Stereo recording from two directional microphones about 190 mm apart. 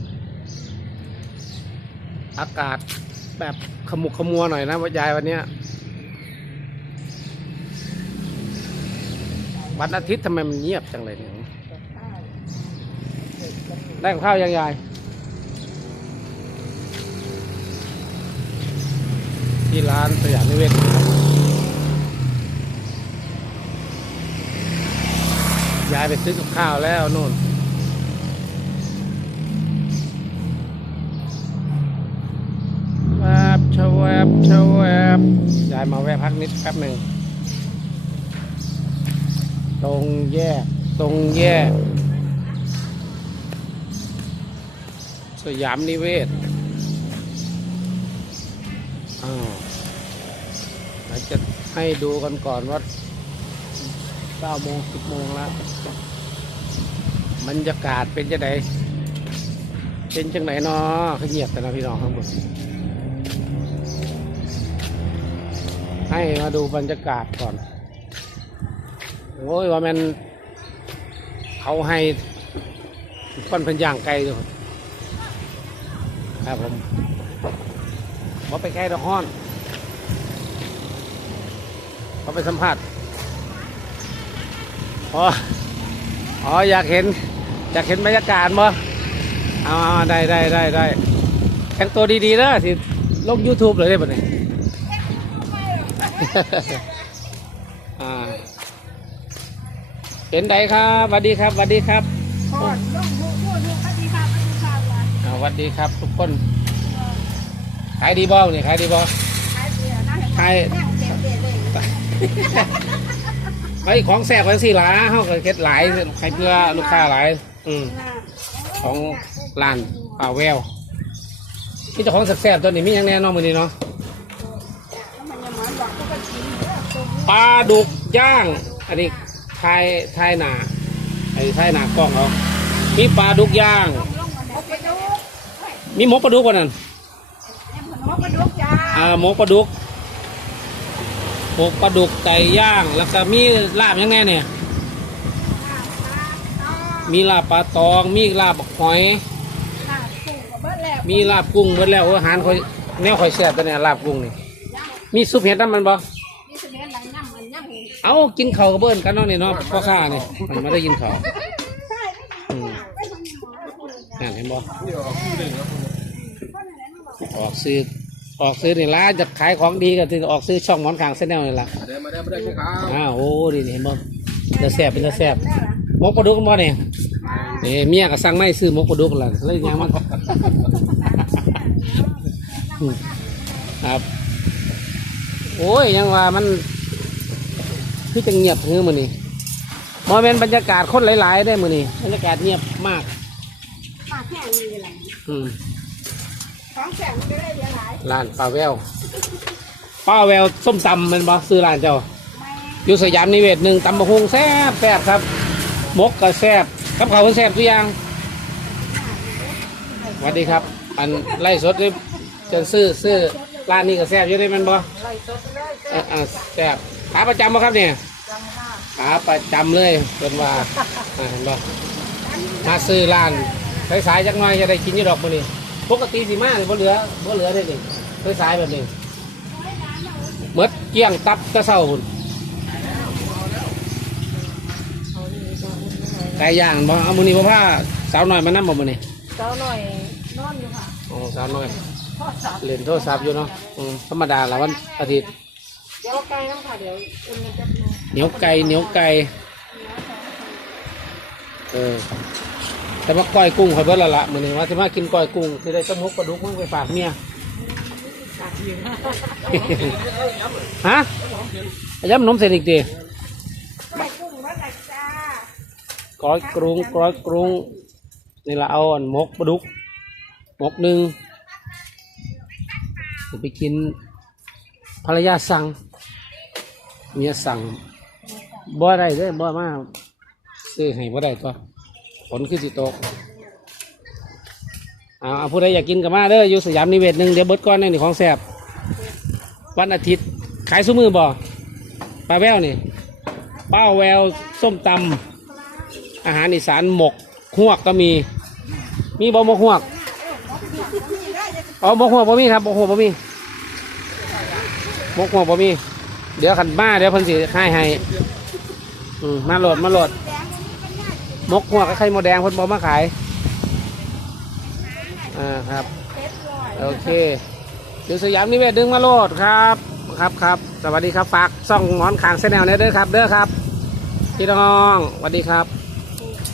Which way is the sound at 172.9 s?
45° left (ahead or behind).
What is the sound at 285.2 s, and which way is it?
A man's voice, 30° left (ahead or behind).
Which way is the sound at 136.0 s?
35° left (ahead or behind).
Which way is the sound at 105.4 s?
30° left (ahead or behind).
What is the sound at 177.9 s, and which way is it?
Speech, 35° left (ahead or behind).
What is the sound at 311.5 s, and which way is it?
Speech, 5° left (ahead or behind).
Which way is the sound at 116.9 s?
45° left (ahead or behind).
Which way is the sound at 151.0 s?
35° left (ahead or behind).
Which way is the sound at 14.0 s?
5° left (ahead or behind).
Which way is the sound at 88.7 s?
45° left (ahead or behind).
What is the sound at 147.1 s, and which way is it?
Speech, 40° left (ahead or behind).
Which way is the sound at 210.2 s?
40° left (ahead or behind).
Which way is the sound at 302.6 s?
Centre (ahead or behind).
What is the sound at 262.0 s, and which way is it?
Speech, 10° right (ahead or behind).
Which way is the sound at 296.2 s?
45° left (ahead or behind).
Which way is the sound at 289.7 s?
45° left (ahead or behind).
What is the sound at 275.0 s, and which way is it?
Speech, 15° left (ahead or behind).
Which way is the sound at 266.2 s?
15° left (ahead or behind).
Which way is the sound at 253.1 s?
45° left (ahead or behind).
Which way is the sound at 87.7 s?
15° left (ahead or behind).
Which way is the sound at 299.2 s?
25° left (ahead or behind).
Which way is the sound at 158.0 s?
50° left (ahead or behind).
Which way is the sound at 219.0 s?
50° left (ahead or behind).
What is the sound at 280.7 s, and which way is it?
A man's voice, 30° left (ahead or behind).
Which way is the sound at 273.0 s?
5° right (ahead or behind).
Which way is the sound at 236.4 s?
50° left (ahead or behind).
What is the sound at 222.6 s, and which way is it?
Speech, 30° left (ahead or behind).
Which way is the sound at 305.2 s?
10° left (ahead or behind).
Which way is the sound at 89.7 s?
10° left (ahead or behind).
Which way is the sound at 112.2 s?
50° left (ahead or behind).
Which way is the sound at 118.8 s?
35° left (ahead or behind).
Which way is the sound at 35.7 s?
5° left (ahead or behind).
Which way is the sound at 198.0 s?
20° left (ahead or behind).